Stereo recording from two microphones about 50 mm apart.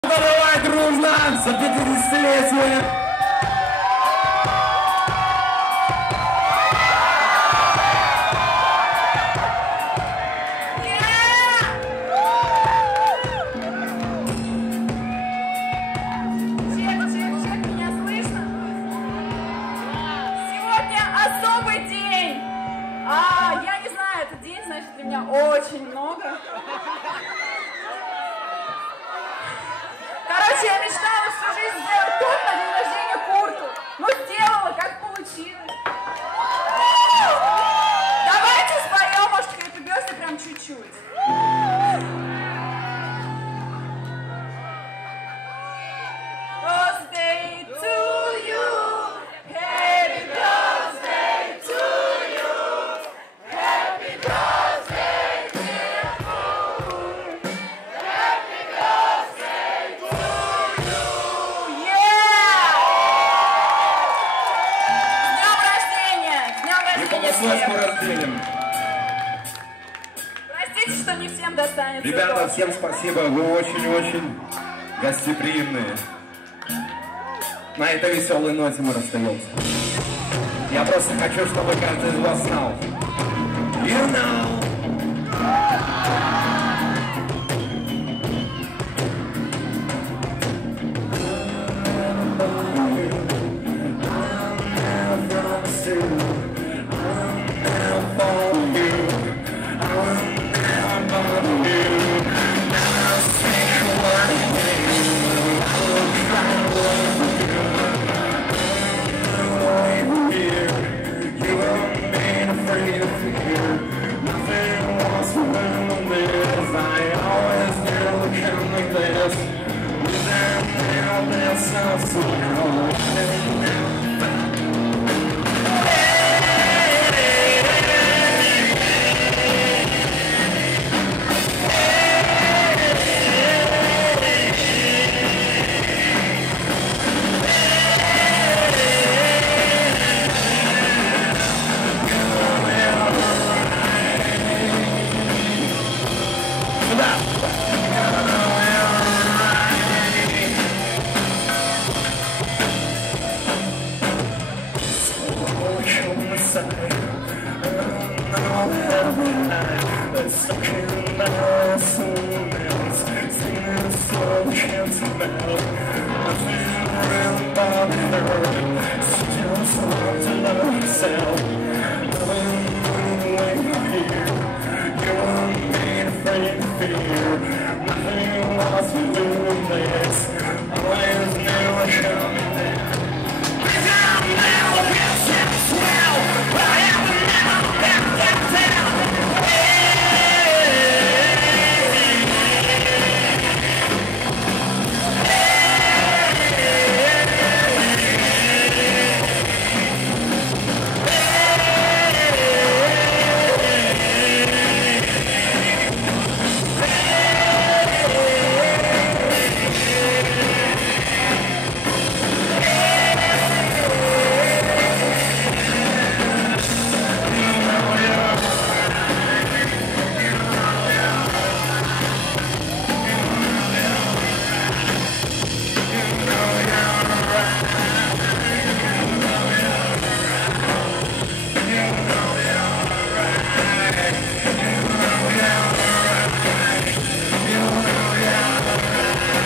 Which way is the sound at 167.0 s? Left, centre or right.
Left.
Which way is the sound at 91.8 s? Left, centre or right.
Left.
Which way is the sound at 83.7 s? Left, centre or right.
Left.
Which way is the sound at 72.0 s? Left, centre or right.
Left.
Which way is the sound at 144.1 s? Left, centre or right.
Left.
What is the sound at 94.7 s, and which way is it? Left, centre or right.
Music, left.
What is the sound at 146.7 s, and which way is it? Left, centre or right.
Music, left.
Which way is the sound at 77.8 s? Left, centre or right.
Left.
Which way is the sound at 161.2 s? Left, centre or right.
Left.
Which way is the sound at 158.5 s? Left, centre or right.
Left.